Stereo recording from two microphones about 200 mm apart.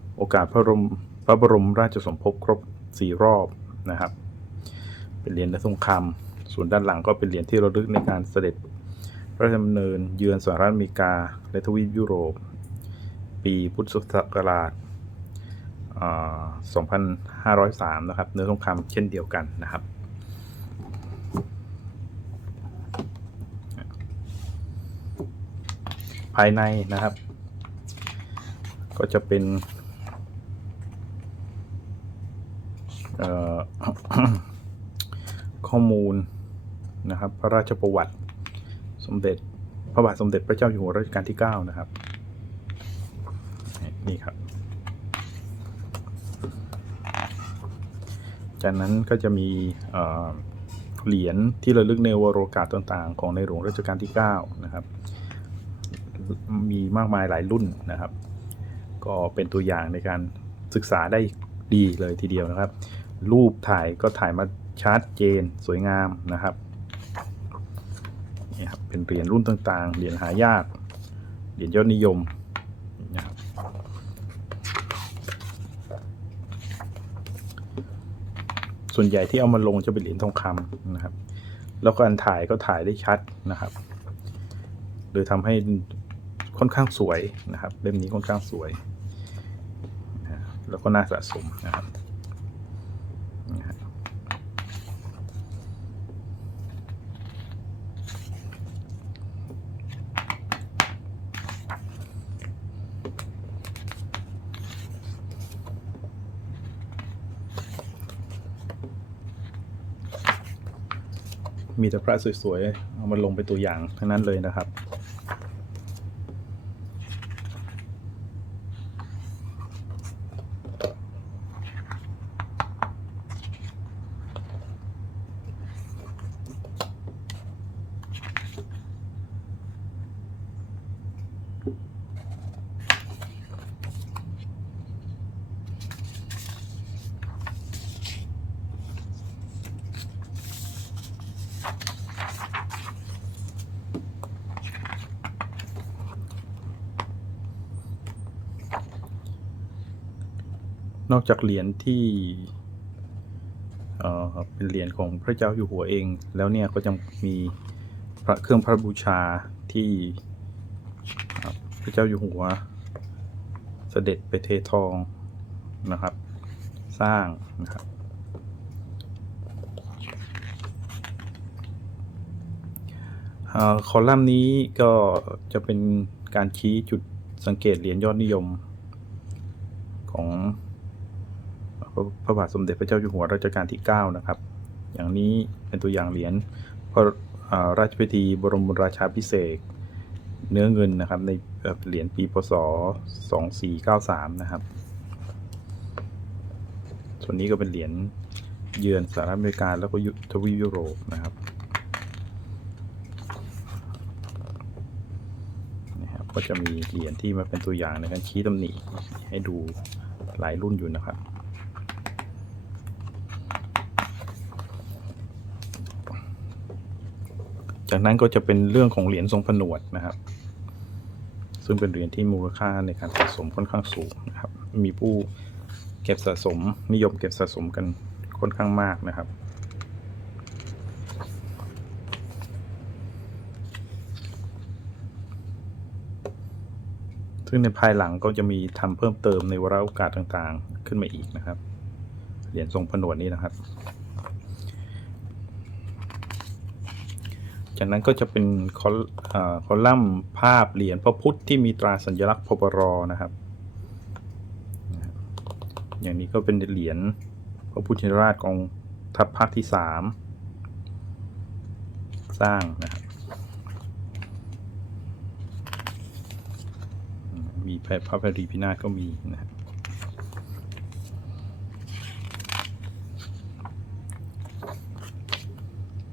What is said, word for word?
โอกาสพระบรมพระบรมราชสมภพครบสี่รอบนะครับเป็นเหรียญในสงครามส่วนด้านหลังก็เป็นเหรียญที่ระลึกในการเสด็จพระราชดำเนินเยือนสหรัฐอเมริกาและทวีปยุโรปปีพุทธศักราชสองพันห้าร้อยสามนะครับเนื้อทองคำเช่นเดียวกันนะครับภายในนะครับก็จะเป็นข้อมูลนะครับพระราชประวัติสมเด็จพระบาทสมเด็จพระเจ้าอยู่หัวรัชกาลที่เก้านะครับนี่ครับจากนั้นก็จะมีเหรียญที่ระลึกในวโรกาสต่างๆของในหลวงรัชกาลที่เก้านะครับมีมากมายหลายรุ่นนะครับก็เป็นตัวอย่างในการศึกษาได้ดีเลยทีเดียวนะครับรูปถ่ายก็ถ่ายมาชัดเจนสวยงามนะครับนี่ครับเป็นเหรียญรุ่นต่างๆเหรียญหายากเหรียญยอดนิยมนะครับส่วนใหญ่ที่เอามาลงจะเป็นเหรียญทองคำนะครับแล้วก็อันถ่ายก็ถ่ายได้ชัดนะครับโดยทำให้ค่อนข้างสวยนะครับเล่มนี้ค่อนข้างสวยนะแล้วก็น่าสะสมนะครับมีแต่พระสวยๆเอามาลงเป็นตัวอย่างทั้งนั้นเลยนะครับนอกจากเหรียญที่เอ่อเป็นเหรียญของพระเจ้าอยู่หัวเองแล้วเนี่ยก็จะมีพระเครื่องพระบูชาที่พระเจ้าอยู่หัวเสด็จไปเททองนะครับสร้างนะครับคอลัมน์นี้ก็จะเป็นการชี้จุดสังเกตเหรียญยอดนิยมของพระบาทสมเด็จพระเจ้าอยู่หัวรัชกาลที่เก้านะครับอย่างนี้เป็นตัวอย่างเหรียญพระราชพิธีบรมราชาภิเษกเนื้อเงินนะครับในเหรียญปีพ.ศ. สองพันสี่ร้อยเก้าสิบสามนะครับส่วนนี้ก็เป็นเหรียญเยือนสหรัฐอเมริกาแล้วก็ทวีปยุโรปนะครับนะครับก็จะมีเหรียญที่มาเป็นตัวอย่างในการชี้ตำหนิให้ดูหลายรุ่นอยู่นะครับจากนั้นก็จะเป็นเรื่องของเหรียญทรงผนวดนะครับซึ่งเป็นเหรียญที่มูลค่าในการสะสมค่อนข้างสูงนะครับมีผู้เก็บสะสมนิยมเก็บสะสมกันค่อนข้างมากนะครับซึ่งในภายหลังก็จะมีทำเพิ่มเติมในวาระโอกาสต่างๆขึ้นมาอีกนะครับเหรียญทรงผนวดนี้นะครับจากนั้นก็จะเป็นคอลัมน์ภาพเหรียญพระพุทธที่มีตราสัญลักษณ์พปร.นะครับอย่างนี้ก็เป็นเหรียญพระพุทธชินราชกองทัพภาคที่สามสร้างนะครับมีพระพรีพินาศก็มีนะครับ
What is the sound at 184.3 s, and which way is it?
Speech, 20° right (ahead or behind).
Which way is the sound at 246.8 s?
10° left (ahead or behind).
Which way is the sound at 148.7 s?
Centre (ahead or behind).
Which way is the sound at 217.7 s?
30° right (ahead or behind).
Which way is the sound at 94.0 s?
10° left (ahead or behind).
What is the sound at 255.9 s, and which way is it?
Speech, 20° right (ahead or behind).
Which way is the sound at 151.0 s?
20° right (ahead or behind).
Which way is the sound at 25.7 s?
10° left (ahead or behind).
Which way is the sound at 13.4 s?
20° right (ahead or behind).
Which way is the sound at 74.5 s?
15° right (ahead or behind).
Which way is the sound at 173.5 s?
20° right (ahead or behind).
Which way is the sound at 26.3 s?
15° right (ahead or behind).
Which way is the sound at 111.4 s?
25° right (ahead or behind).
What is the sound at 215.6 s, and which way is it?
Typing, 20° right (ahead or behind).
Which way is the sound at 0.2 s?
20° right (ahead or behind).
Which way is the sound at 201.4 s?
15° left (ahead or behind).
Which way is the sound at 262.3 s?
20° right (ahead or behind).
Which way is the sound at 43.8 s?
15° right (ahead or behind).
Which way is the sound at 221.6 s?
20° right (ahead or behind).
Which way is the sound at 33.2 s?
20° right (ahead or behind).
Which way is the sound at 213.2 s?
10° left (ahead or behind).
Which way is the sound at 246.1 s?
5° left (ahead or behind).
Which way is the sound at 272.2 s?
10° left (ahead or behind).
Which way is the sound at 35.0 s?
20° right (ahead or behind).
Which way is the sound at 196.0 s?
25° right (ahead or behind).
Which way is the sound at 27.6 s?
15° left (ahead or behind).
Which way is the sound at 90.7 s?
20° right (ahead or behind).